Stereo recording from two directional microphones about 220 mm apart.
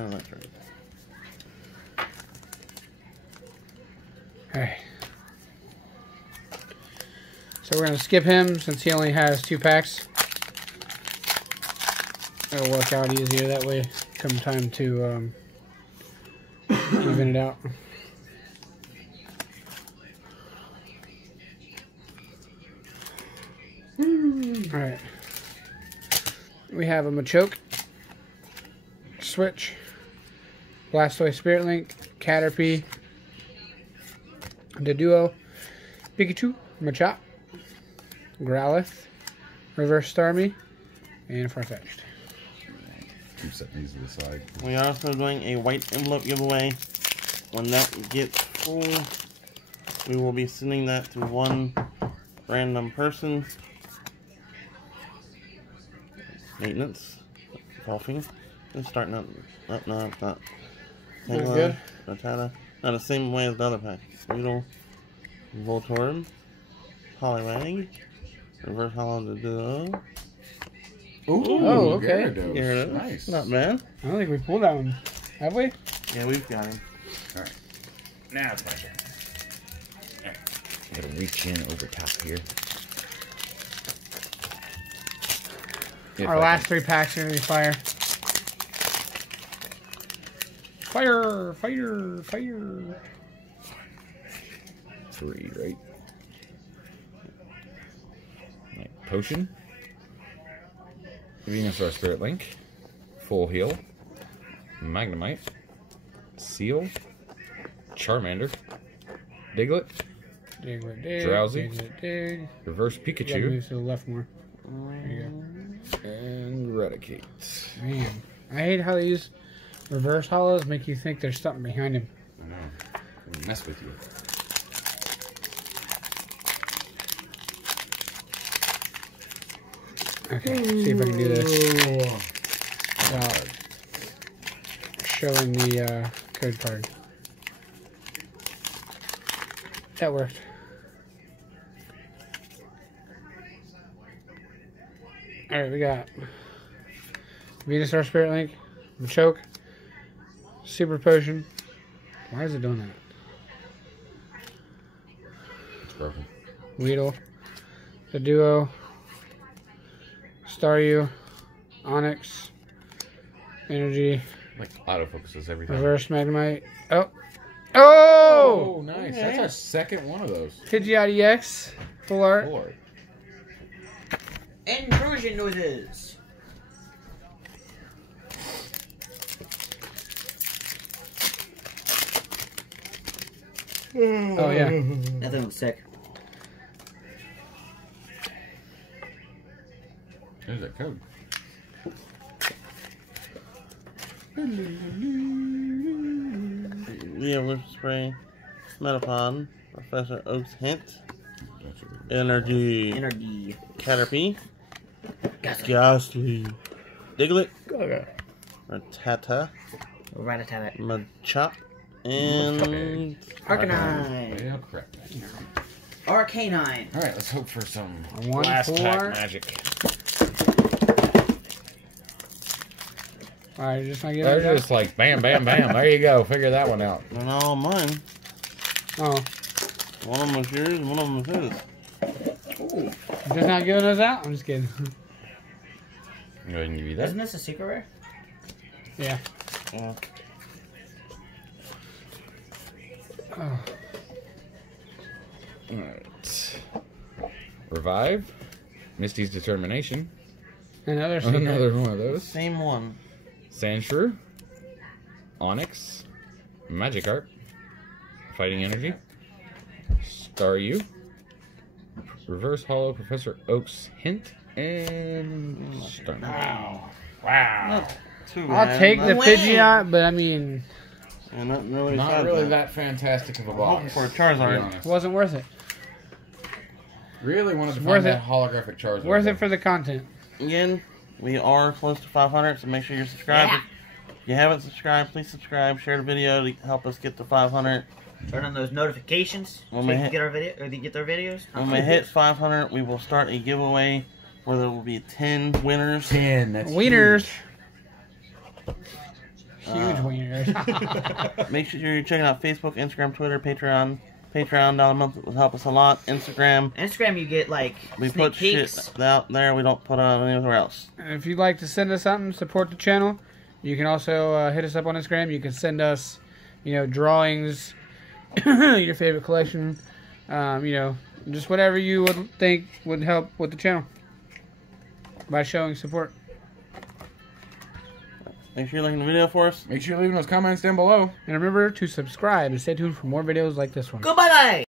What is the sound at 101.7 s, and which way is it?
Speech, 35° right (ahead or behind).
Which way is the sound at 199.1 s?
25° left (ahead or behind).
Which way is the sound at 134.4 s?
Centre (ahead or behind).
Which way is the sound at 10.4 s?
5° left (ahead or behind).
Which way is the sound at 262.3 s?
35° right (ahead or behind).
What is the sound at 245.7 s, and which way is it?
Music, 35° right (ahead or behind).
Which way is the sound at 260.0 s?
35° right (ahead or behind).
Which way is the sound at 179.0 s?
40° left (ahead or behind).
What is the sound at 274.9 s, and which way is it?
Speech, centre (ahead or behind).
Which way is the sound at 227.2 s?
30° left (ahead or behind).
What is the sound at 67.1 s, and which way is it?
Speech, 30° left (ahead or behind).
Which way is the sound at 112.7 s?
35° right (ahead or behind).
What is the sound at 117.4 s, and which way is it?
Speech, 35° right (ahead or behind).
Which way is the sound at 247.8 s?
35° right (ahead or behind).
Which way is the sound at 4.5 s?
5° right (ahead or behind).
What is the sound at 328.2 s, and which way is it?
Speech, 45° left (ahead or behind).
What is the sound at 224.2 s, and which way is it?
Speech, 35° right (ahead or behind).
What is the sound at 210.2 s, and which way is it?
Speech, 45° left (ahead or behind).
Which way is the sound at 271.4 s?
45° left (ahead or behind).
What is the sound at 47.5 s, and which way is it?
Speech, 30° left (ahead or behind).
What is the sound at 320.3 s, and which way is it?
Speech, 5° left (ahead or behind).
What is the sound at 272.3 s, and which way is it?
Speech, 40° right (ahead or behind).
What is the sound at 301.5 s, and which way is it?
Speech, 45° left (ahead or behind).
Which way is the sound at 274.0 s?
50° left (ahead or behind).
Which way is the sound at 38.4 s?
Centre (ahead or behind).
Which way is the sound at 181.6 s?
40° left (ahead or behind).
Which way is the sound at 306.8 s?
5° left (ahead or behind).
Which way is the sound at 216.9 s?
40° right (ahead or behind).